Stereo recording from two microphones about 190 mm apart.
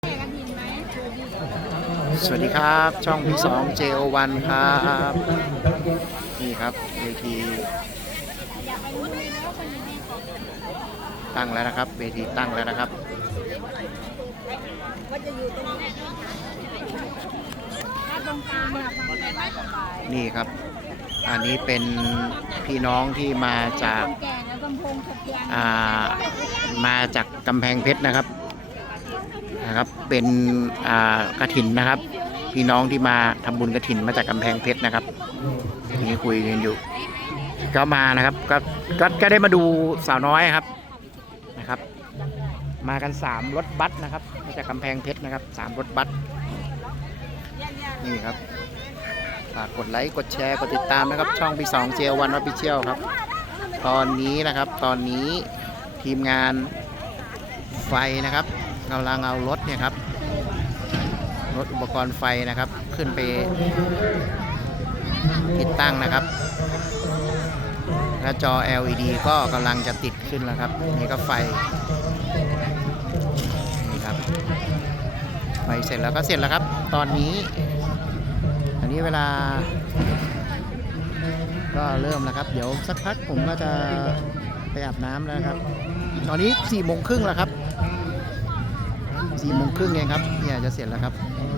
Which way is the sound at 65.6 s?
Centre (ahead or behind).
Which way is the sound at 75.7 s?
Centre (ahead or behind).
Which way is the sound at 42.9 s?
10° right (ahead or behind).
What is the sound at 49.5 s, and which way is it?
Speech, 10° left (ahead or behind).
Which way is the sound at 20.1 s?
5° left (ahead or behind).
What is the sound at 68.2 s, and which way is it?
Speech, centre (ahead or behind).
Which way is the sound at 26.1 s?
35° left (ahead or behind).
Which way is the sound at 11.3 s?
5° left (ahead or behind).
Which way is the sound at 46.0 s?
10° left (ahead or behind).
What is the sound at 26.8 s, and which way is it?
Speech, 5° left (ahead or behind).